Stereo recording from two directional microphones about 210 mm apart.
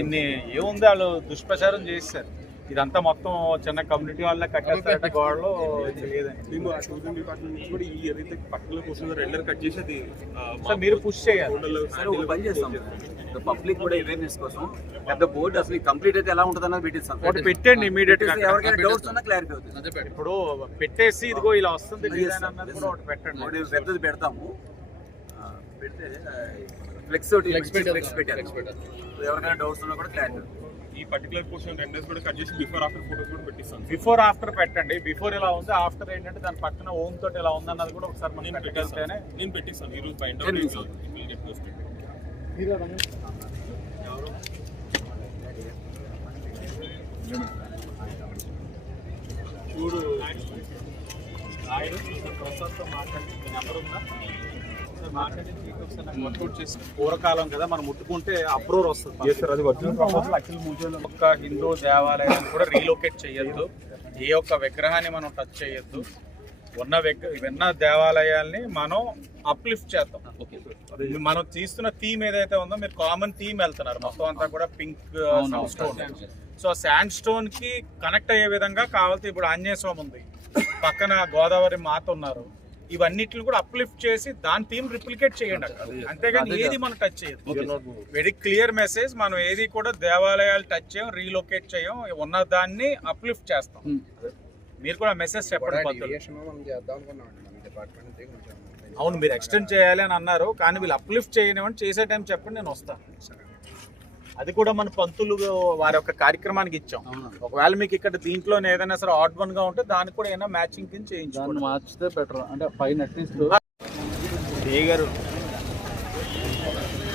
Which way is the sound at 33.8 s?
Centre (ahead or behind).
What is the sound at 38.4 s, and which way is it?
Speech, 25° right (ahead or behind).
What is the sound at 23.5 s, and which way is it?
A man's voice, 15° right (ahead or behind).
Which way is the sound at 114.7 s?
10° left (ahead or behind).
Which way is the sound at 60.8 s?
25° right (ahead or behind).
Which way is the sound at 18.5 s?
15° right (ahead or behind).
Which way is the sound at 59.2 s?
10° left (ahead or behind).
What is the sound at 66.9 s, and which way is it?
Speech, 5° right (ahead or behind).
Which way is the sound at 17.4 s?
Centre (ahead or behind).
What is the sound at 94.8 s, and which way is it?
Speech, 5° left (ahead or behind).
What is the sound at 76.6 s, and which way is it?
Speech, centre (ahead or behind).